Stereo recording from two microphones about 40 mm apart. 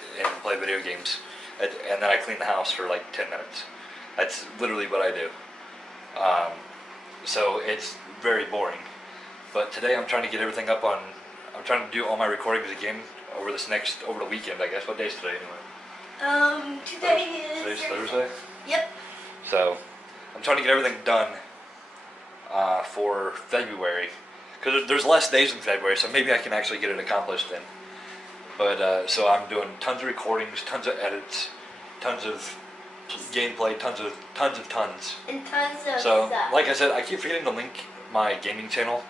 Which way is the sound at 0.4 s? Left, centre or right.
Centre.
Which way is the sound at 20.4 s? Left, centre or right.
Centre.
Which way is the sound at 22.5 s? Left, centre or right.
Centre.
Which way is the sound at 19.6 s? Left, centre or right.
Right.